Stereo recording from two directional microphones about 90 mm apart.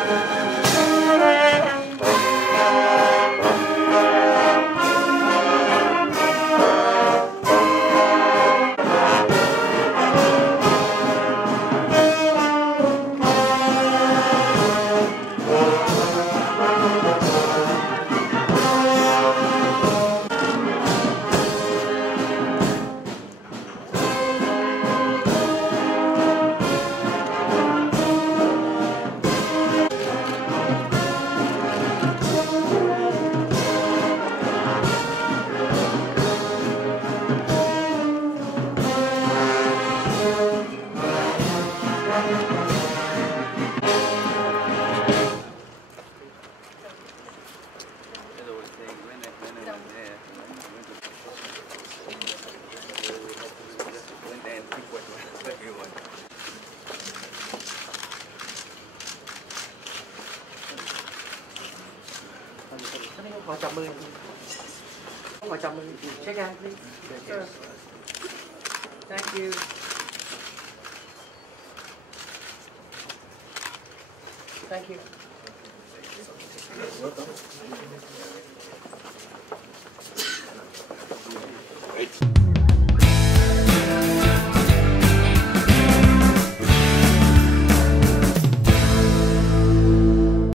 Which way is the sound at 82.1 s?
Centre (ahead or behind).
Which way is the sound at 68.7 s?
30° right (ahead or behind).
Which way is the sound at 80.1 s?
Centre (ahead or behind).